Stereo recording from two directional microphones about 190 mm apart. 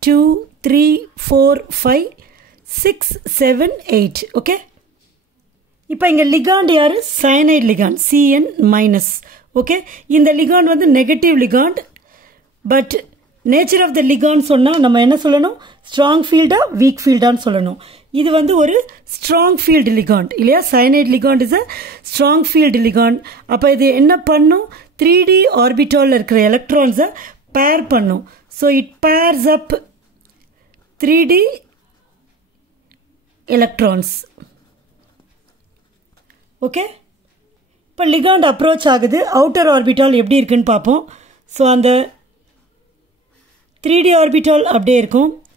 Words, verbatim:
two, three, four, five, six, seven, eight. Okay? இப்போ இங்க ligand யாரு cyanide ligand C N minus. Okay? இந்த ligand வந்து negative ligand, but nature of the ligand சொன்னா நம்ம என்ன சொல்லணும்? strong field or weak field ஆன்னு சொல்லணும். இது வந்து ஒரு strong field ligand இல்லையா? cyanide ligand is a strong field ligand. அப்ப இது என்ன பண்ணும்? three D orbital இருக்கிற electrons pair பண்ணும். So it pairs up three D electrons. Okay? இப்போ ligand approach ஆகுது. outer orbital எப்படி இருக்குன்னு பாப்போம். So அந்த three D orbital அப்படியே இருக்கும்.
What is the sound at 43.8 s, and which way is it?
Speech, 35° right (ahead or behind).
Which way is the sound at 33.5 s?
55° right (ahead or behind).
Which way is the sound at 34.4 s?
55° right (ahead or behind).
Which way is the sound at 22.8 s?
55° right (ahead or behind).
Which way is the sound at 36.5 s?
40° right (ahead or behind).